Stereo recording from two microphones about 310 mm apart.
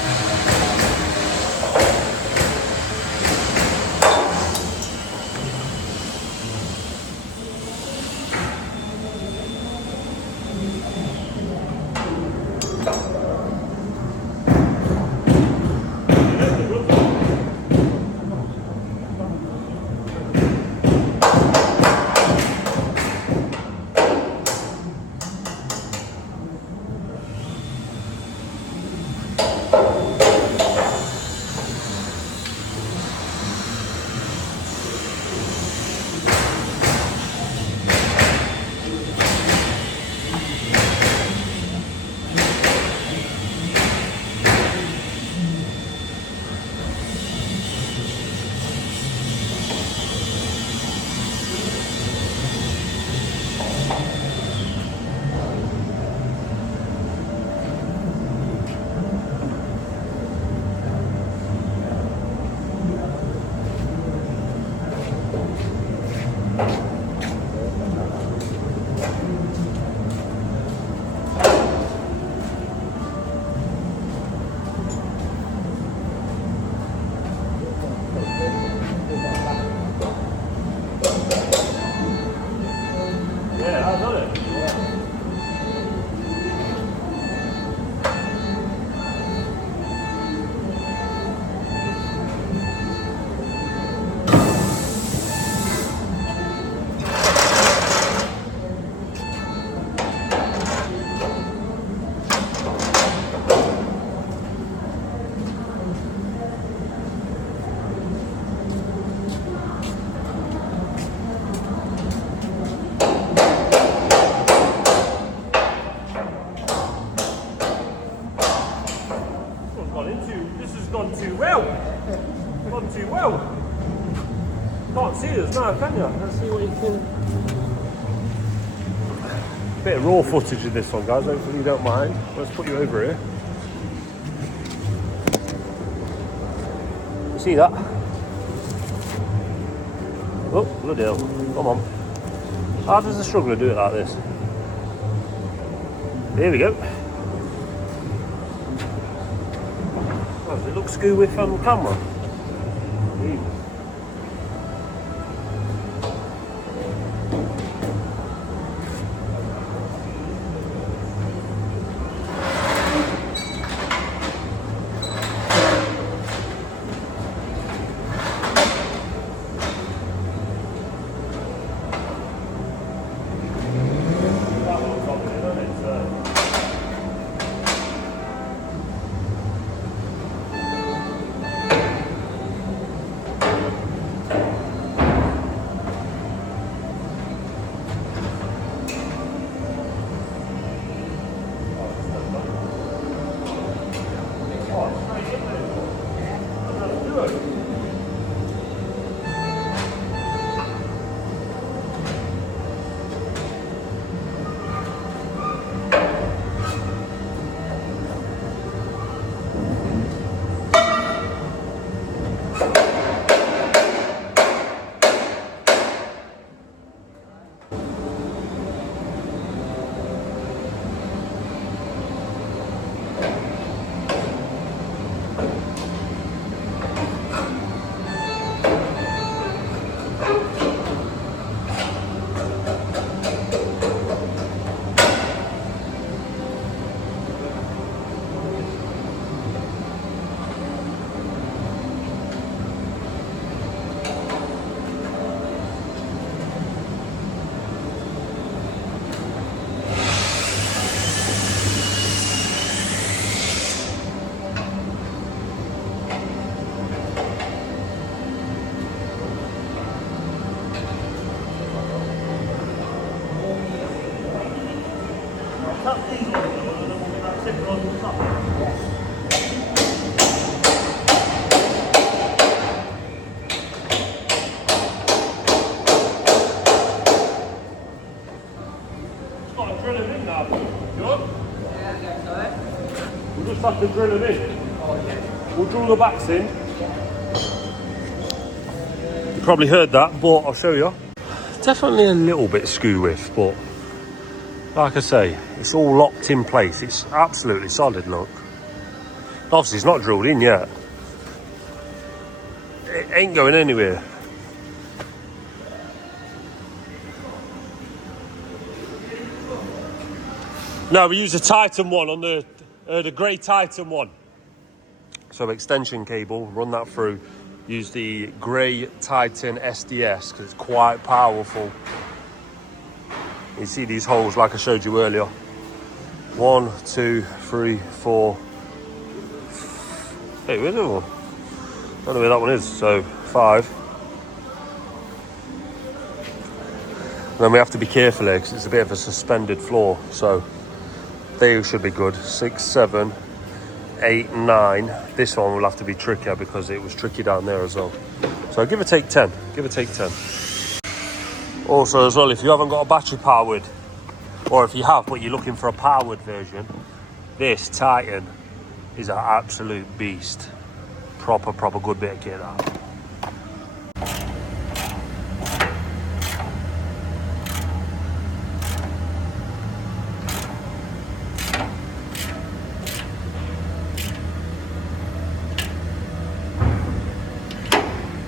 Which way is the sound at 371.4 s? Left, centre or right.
Centre.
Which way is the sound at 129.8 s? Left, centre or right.
Centre.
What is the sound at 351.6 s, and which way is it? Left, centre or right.
A man's voice, centre.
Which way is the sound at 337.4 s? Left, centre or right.
Centre.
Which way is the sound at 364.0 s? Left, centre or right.
Centre.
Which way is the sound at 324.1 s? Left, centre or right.
Centre.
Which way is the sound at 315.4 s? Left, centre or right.
Centre.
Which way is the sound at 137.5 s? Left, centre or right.
Centre.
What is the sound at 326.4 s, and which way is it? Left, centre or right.
Speech, centre.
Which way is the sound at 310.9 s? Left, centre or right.
Centre.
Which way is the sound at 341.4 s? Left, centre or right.
Centre.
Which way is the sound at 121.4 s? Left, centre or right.
Centre.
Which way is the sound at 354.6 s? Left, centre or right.
Centre.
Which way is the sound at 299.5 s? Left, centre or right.
Centre.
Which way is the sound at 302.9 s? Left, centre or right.
Centre.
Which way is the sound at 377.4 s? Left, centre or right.
Centre.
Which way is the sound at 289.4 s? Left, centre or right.
Centre.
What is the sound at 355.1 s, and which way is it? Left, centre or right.
Speech, centre.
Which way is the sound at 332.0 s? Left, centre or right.
Centre.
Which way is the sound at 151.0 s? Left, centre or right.
Centre.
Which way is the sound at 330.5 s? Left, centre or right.
Centre.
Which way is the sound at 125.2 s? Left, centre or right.
Centre.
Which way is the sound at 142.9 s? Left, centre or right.
Centre.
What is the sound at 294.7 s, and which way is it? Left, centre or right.
Speech, centre.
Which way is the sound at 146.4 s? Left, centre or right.
Centre.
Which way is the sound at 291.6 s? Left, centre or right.
Centre.